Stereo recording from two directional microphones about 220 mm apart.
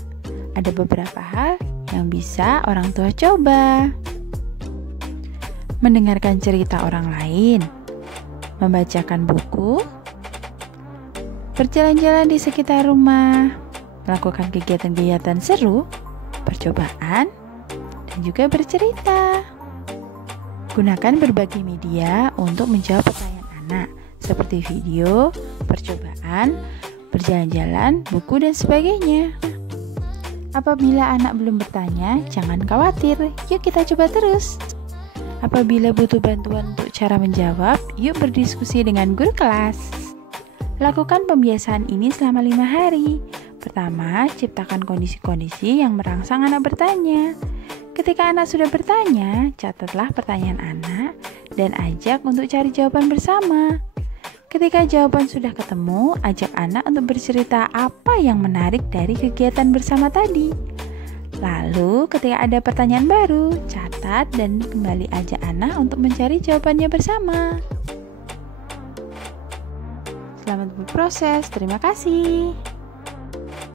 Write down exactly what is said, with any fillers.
Ada beberapa hal yang bisa orang tua coba. Mendengarkan cerita orang lain, membacakan buku, berjalan-jalan di sekitar rumah, melakukan kegiatan-kegiatan seru, percobaan, dan juga bercerita. Gunakan berbagai media untuk menjawab pertanyaan anak, seperti video, percobaan, berjalan-jalan, buku, dan sebagainya. Apabila anak belum bertanya, jangan khawatir, yuk kita coba terus. Apabila butuh bantuan untuk cara menjawab, yuk berdiskusi dengan guru kelas. Lakukan pembiasaan ini selama lima hari. Pertama, ciptakan kondisi-kondisi yang merangsang anak bertanya. Ketika anak sudah bertanya, catatlah pertanyaan anak dan ajak untuk cari jawaban bersama. Ketika jawaban sudah ketemu, ajak anak untuk bercerita apa yang menarik dari kegiatan bersama tadi. Lalu, ketika ada pertanyaan baru, catat dan kembali ajak anak untuk mencari jawabannya bersama. Selamat berproses, terima kasih.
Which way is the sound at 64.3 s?
Centre (ahead or behind).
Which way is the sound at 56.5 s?
40° right (ahead or behind).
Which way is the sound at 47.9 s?
40° right (ahead or behind).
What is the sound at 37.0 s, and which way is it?
Speech, 45° right (ahead or behind).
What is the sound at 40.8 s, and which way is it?
A woman's voice, 40° right (ahead or behind).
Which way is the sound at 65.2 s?
40° right (ahead or behind).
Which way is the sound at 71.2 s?
35° right (ahead or behind).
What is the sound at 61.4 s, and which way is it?
A woman's voice, 45° right (ahead or behind).